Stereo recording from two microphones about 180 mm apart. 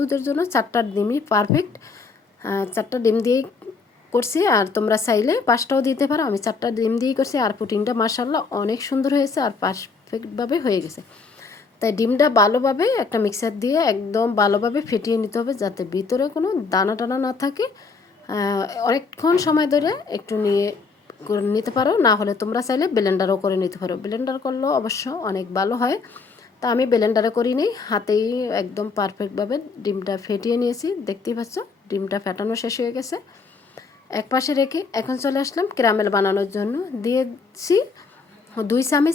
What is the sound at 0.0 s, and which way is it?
Speech, 15° left (ahead or behind).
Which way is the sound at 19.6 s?
20° left (ahead or behind).